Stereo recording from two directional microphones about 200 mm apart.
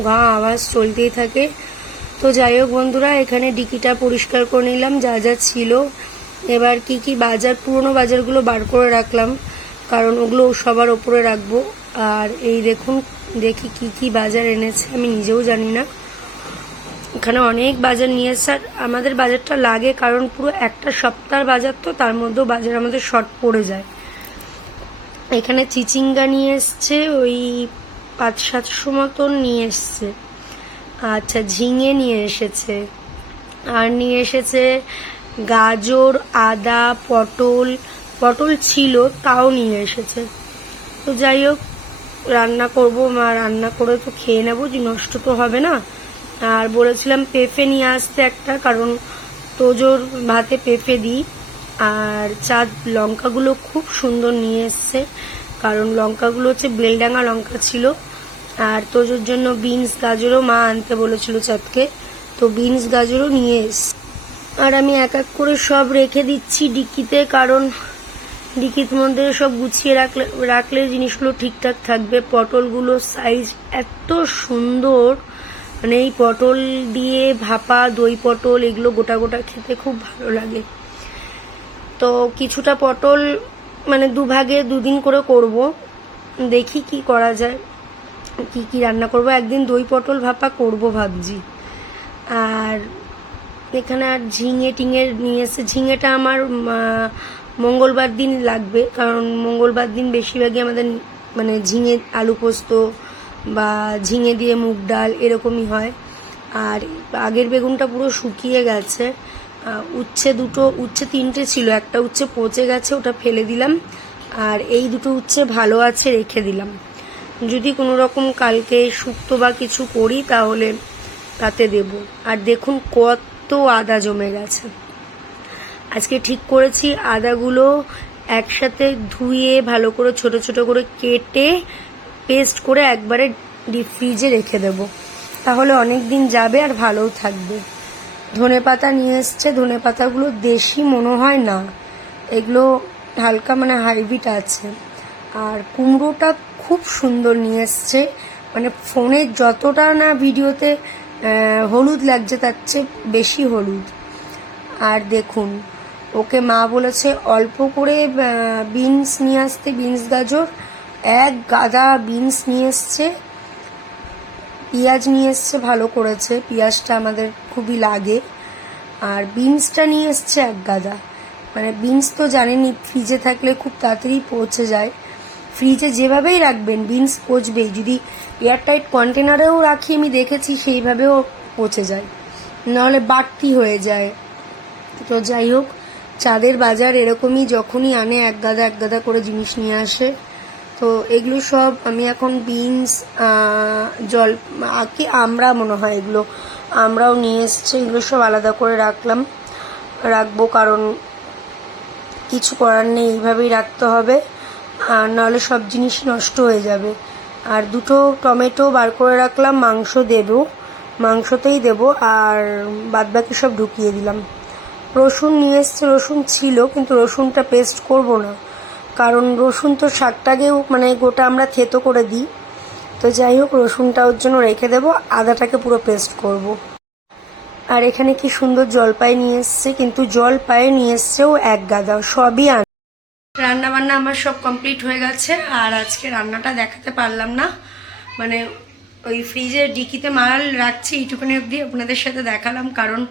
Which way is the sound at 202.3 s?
15° right (ahead or behind).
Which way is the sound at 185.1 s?
20° right (ahead or behind).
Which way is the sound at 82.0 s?
10° right (ahead or behind).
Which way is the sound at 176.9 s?
15° right (ahead or behind).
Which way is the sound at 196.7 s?
20° right (ahead or behind).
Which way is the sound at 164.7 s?
15° right (ahead or behind).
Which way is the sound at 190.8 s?
15° right (ahead or behind).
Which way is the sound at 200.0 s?
15° right (ahead or behind).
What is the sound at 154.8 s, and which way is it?
Speech, 15° right (ahead or behind).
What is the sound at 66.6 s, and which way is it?
Speech, 10° right (ahead or behind).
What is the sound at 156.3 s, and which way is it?
Speech, 15° right (ahead or behind).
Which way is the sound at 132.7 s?
10° right (ahead or behind).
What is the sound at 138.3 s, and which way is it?
A woman's voice, 15° right (ahead or behind).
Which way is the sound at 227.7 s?
15° right (ahead or behind).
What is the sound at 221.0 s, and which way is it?
A woman's voice, 20° right (ahead or behind).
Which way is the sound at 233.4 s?
Centre (ahead or behind).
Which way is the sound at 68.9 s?
5° right (ahead or behind).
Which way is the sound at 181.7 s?
20° right (ahead or behind).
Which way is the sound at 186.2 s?
20° right (ahead or behind).